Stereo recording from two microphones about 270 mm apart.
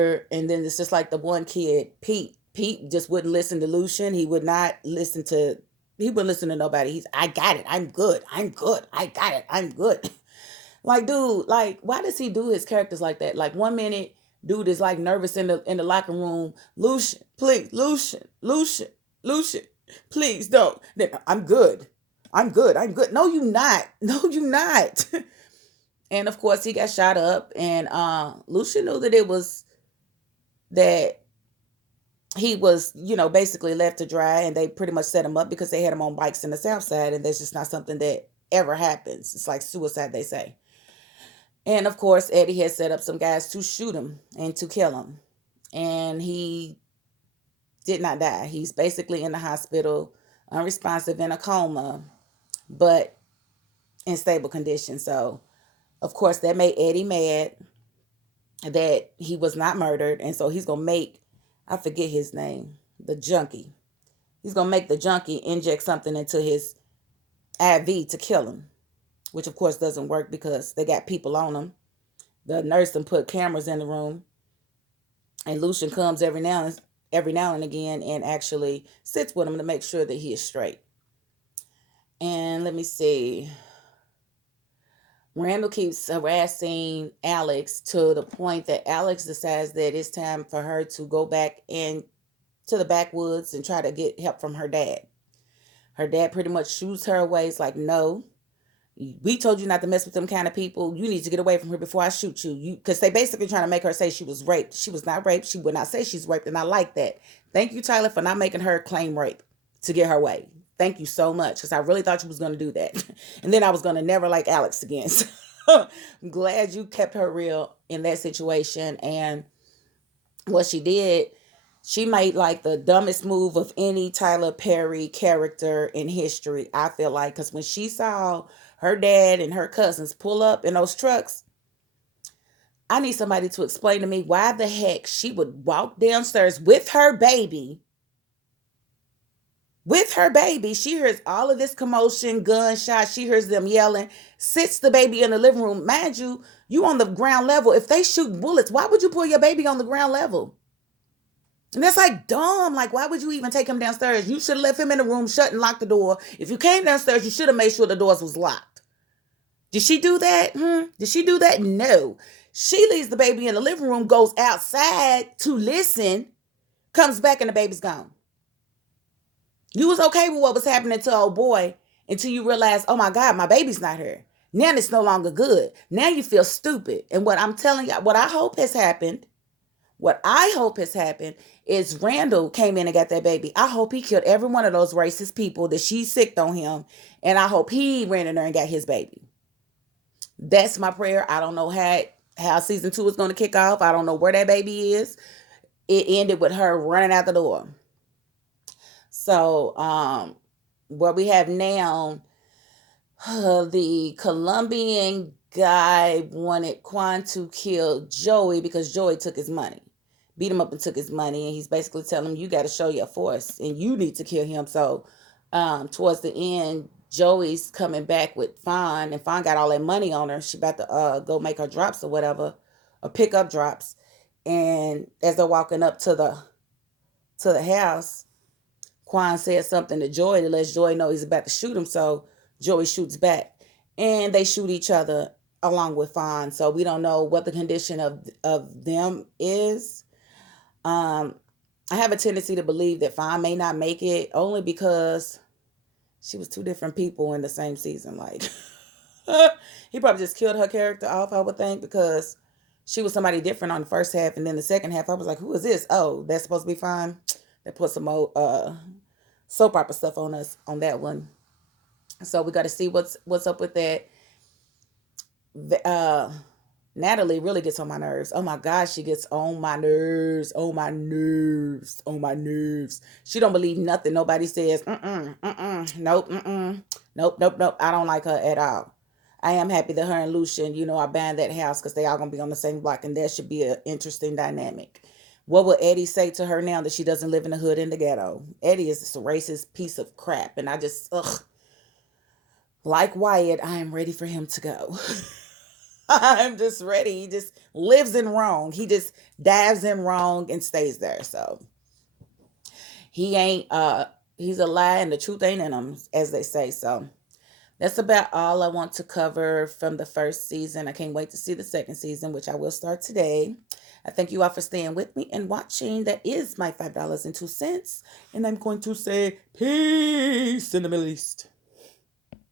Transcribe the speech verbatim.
And then it's just like the one kid, Pete. Pete just wouldn't listen to Lucian. He would not listen to, he wouldn't listen to nobody. He's, I got it. I'm good. I'm good. I got it. I'm good. Like, dude, like, why does he do his characters like that? Like, one minute, dude is like nervous in the in the locker room. Lucian, please, Lucian, Lucian, Lucian, please don't. Then I'm good. I'm good. I'm good. No, you not. No, you not. And of course, he got shot up. And uh, Lucian knew that it was that he was, you know, basically left to dry, and they pretty much set him up because they had him on bikes in the South Side, and that's just not something that ever happens. It's like suicide, they say. And of course, Eddie had set up some guys to shoot him and to kill him, and he did not die. He's basically in the hospital, unresponsive, in a coma, but in stable condition. So, of course, that made Eddie mad that he was not murdered, and so he's gonna make, I forget his name, the junkie. He's going to make the junkie inject something into his I V to kill him, which of course doesn't work because they got people on him. The nurse done put cameras in the room, and Lucian comes every now and every now and again and actually sits with him to make sure that he is straight. And let me see. Randall keeps harassing Alex to the point that Alex decides that it's time for her to go back in to the backwoods and try to get help from her dad. Her dad pretty much shooes her away. It's like, no, we told you not to mess with them kind of people. You need to get away from her before I shoot you. You, because they basically trying to make her say she was raped. She was not raped. She would not say she's raped, and I like that. Thank you, Tyler, for not making her claim rape to get her way. Thank you so much, because I really thought you was going to do that. And then I was going to never like Alex again. So I'm glad you kept her real in that situation. And what she did, she made like the dumbest move of any Tyler Perry character in history, I feel like. Because when she saw her dad and her cousins pull up in those trucks, I need somebody to explain to me why the heck she would walk downstairs with her baby With her baby. She hears all of this commotion, gunshots. She hears them yelling, sits the baby in the living room. Mind you, you on the ground level. If they shoot bullets, why would you pull your baby on the ground level? And that's like dumb. Like, why would you even take him downstairs? You should have left him in the room, shut and locked the door. If you came downstairs, you should have made sure the doors was locked. Did she do that? Hmm? Did she do that? No. She leaves the baby in the living room, goes outside to listen, comes back and the baby's gone. You was okay with what was happening to old boy until you realized, oh my God, my baby's not here. Now it's no longer good. Now you feel stupid. And what I'm telling you, what I hope has happened, what I hope has happened is Randall came in and got that baby. I hope he killed every one of those racist people that she sicked on him. And I hope he ran in there and got his baby. That's my prayer. I don't know how, how season two is going to kick off. I don't know where that baby is. It ended with her running out the door. So, um, what we have now, uh, the Colombian guy wanted Quan to kill Joey because Joey took his money. Beat him up and took his money. And he's basically telling him, you got to show your force and you need to kill him. So, um, towards the end, Joey's coming back with Fawn, and Fawn got all that money on her. She about to uh, go make her drops or whatever, or pick up drops. And as they're walking up to the to the house, Quan says something to Joey that lets Joey know he's about to shoot him. So Joey shoots back, and they shoot each other along with Fawn. So we don't know what the condition of of them is. Um, I have a tendency to believe that Fawn may not make it, only because she was two different people in the same season. Like, he probably just killed her character off, I would think, because she was somebody different on the first half. And then the second half, I was like, who is this? Oh, that's supposed to be Fawn. They put some old uh, soap opera stuff on us on that one. So we got to see what's what's up with that. Uh, Natalie really gets on my nerves. Oh my gosh, she gets on my nerves. Oh my nerves. Oh my nerves. She don't believe nothing nobody says. Mm-mm, mm-mm, nope, mm-mm, nope, nope, nope. I don't like her at all. I am happy that her and Lucian, you know, are buying that house because they all going to be on the same block, and that should be an interesting dynamic. What will Eddie say to her now that she doesn't live in the hood in the ghetto? Eddie is just a racist piece of crap, and I just, ugh. Like Wyatt, I am ready for him to go. I'm just ready. He just lives in wrong. He just dives in wrong and stays there. So he ain't, uh, he's a lie and the truth ain't in him, as they say. So that's about all I want to cover from the first season. I can't wait to see the second season, which I will start today. I thank you all for staying with me and watching. That is my five dollars and two cents. And I'm going to say peace in the Middle East.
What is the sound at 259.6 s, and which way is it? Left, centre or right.
Speech, centre.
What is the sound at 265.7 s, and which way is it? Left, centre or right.
Speech, right.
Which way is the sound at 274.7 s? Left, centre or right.
Centre.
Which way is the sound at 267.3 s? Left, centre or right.
Centre.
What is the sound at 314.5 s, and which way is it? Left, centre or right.
A woman's voice, centre.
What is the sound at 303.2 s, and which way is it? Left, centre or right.
Speech, centre.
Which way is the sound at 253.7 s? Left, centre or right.
Centre.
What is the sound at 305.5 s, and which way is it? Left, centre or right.
A woman's voice, centre.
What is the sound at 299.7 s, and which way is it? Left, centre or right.
Speech, centre.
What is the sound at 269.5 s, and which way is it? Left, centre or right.
Speech, centre.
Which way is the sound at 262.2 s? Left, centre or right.
Centre.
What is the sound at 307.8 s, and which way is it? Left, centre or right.
A woman's voice, centre.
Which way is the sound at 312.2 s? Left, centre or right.
Centre.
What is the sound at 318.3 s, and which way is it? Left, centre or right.
A woman's voice, centre.